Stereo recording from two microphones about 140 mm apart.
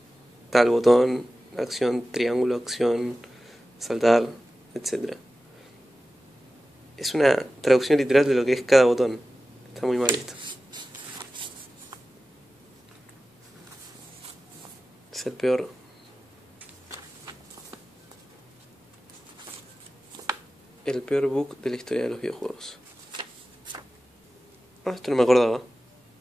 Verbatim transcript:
tal botón, acción, triángulo, acción, saltar, etcétera. Es una traducción literal de lo que es cada botón. Está muy mal esto. Es el peor. El peor bug de la historia de los videojuegos. Ah, esto no me acordaba.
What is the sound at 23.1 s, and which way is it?
Shuffling cards, 35° right (ahead or behind).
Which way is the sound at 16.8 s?
25° right (ahead or behind).